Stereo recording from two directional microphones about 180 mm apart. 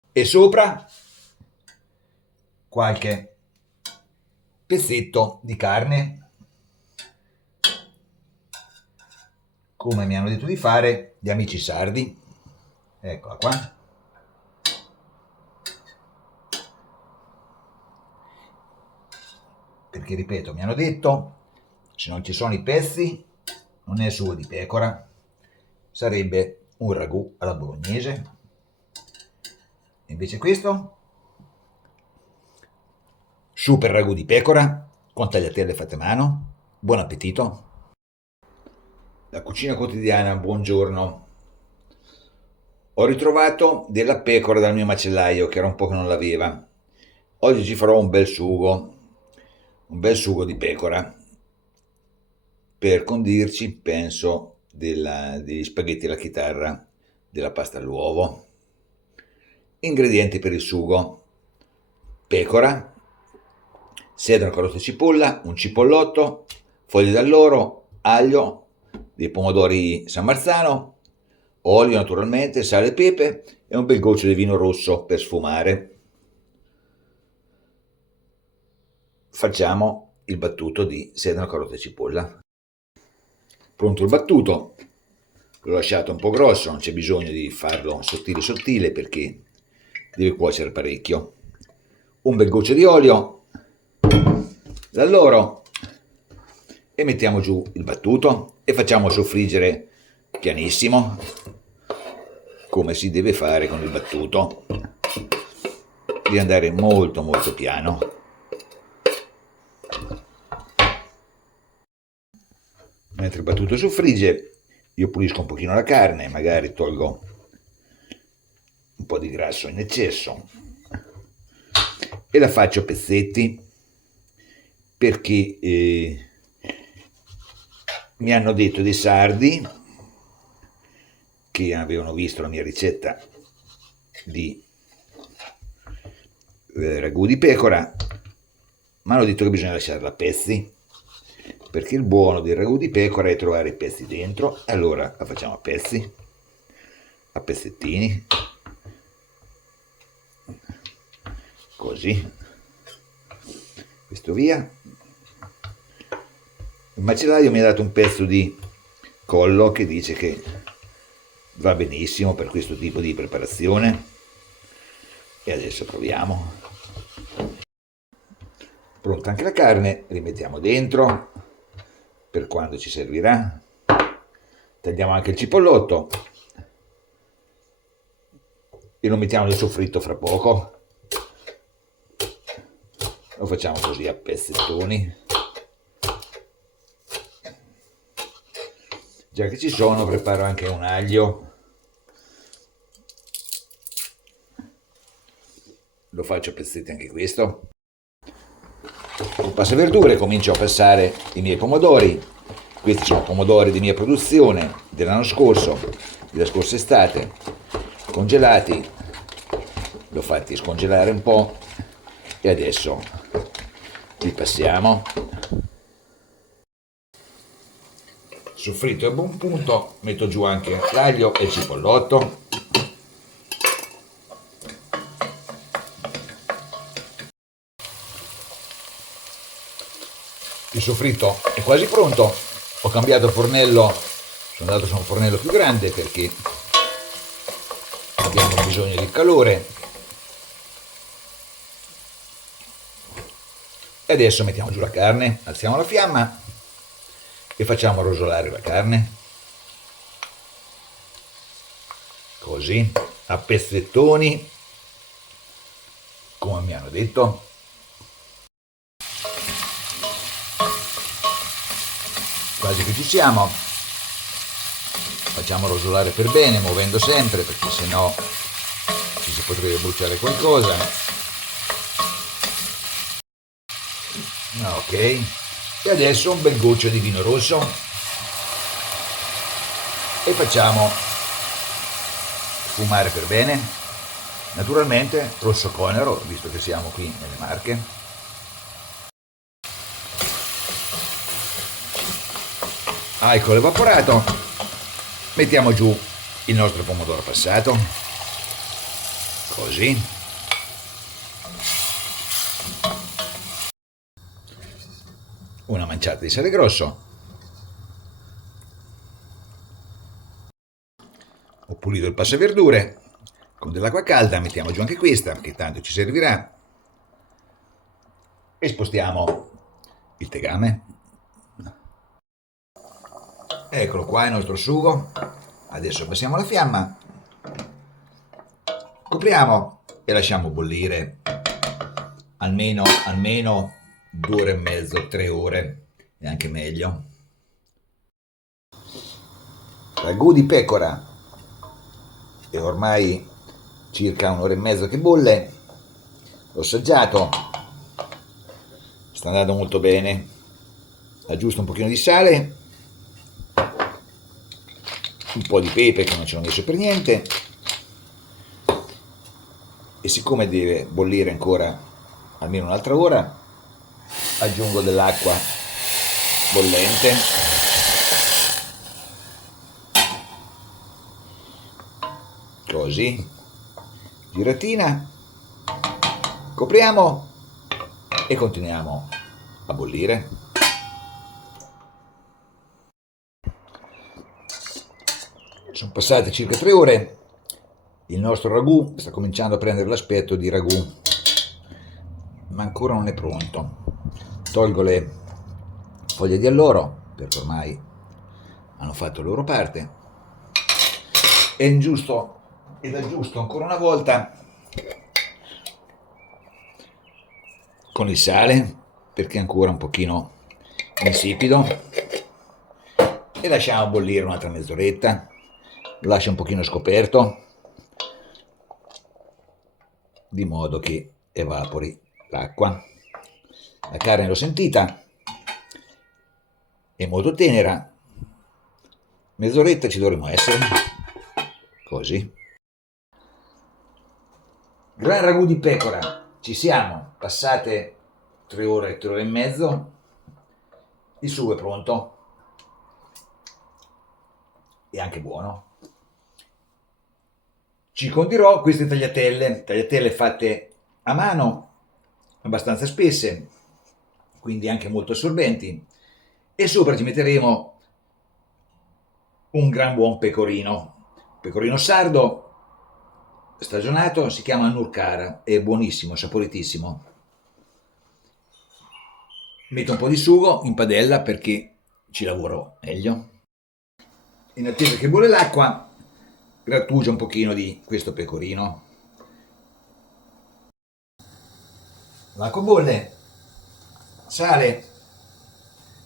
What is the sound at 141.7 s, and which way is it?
Speech, 55° right (ahead or behind).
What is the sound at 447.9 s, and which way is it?
A man's voice, 40° left (ahead or behind).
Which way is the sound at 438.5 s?
30° left (ahead or behind).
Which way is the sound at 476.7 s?
60° left (ahead or behind).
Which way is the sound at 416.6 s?
30° left (ahead or behind).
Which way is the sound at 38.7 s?
25° right (ahead or behind).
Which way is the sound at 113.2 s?
60° right (ahead or behind).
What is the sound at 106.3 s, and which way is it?
Speech, 40° right (ahead or behind).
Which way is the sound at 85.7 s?
55° right (ahead or behind).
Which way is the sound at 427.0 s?
40° left (ahead or behind).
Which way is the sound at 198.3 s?
50° right (ahead or behind).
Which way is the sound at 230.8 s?
35° right (ahead or behind).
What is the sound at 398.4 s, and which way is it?
A man's voice, 45° left (ahead or behind).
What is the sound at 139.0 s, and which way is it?
Speech, 55° right (ahead or behind).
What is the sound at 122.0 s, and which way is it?
Speech, 60° right (ahead or behind).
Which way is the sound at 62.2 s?
35° right (ahead or behind).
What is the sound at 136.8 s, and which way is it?
Speech, 60° right (ahead or behind).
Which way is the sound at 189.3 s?
55° right (ahead or behind).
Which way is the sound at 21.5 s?
35° left (ahead or behind).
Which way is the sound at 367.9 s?
5° right (ahead or behind).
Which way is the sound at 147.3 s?
60° right (ahead or behind).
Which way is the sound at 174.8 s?
60° right (ahead or behind).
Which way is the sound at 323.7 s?
45° left (ahead or behind).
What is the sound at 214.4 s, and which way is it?
Speech, 45° right (ahead or behind).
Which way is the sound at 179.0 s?
55° right (ahead or behind).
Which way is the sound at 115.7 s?
55° right (ahead or behind).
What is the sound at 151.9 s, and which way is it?
Speech, 60° right (ahead or behind).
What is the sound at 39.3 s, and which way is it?
Speech, 40° right (ahead or behind).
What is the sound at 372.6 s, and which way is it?
Speech, 35° left (ahead or behind).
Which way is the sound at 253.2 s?
45° right (ahead or behind).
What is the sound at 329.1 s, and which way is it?
Speech, 45° left (ahead or behind).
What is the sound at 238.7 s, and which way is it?
Speech, 30° right (ahead or behind).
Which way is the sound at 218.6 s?
40° left (ahead or behind).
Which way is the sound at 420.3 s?
35° left (ahead or behind).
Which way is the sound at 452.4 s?
50° left (ahead or behind).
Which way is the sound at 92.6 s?
30° right (ahead or behind).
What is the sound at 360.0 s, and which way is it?
Speech, 40° left (ahead or behind).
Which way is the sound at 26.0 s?
20° left (ahead or behind).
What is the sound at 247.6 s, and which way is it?
Speech, 40° right (ahead or behind).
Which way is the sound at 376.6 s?
30° left (ahead or behind).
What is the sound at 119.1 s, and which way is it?
Speech, 60° right (ahead or behind).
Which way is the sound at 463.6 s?
50° left (ahead or behind).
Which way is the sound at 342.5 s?
20° left (ahead or behind).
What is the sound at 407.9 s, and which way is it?
Speech, 40° left (ahead or behind).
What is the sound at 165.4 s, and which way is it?
Speech, 65° right (ahead or behind).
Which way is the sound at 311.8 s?
60° right (ahead or behind).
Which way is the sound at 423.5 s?
35° left (ahead or behind).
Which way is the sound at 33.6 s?
45° left (ahead or behind).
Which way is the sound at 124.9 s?
60° right (ahead or behind).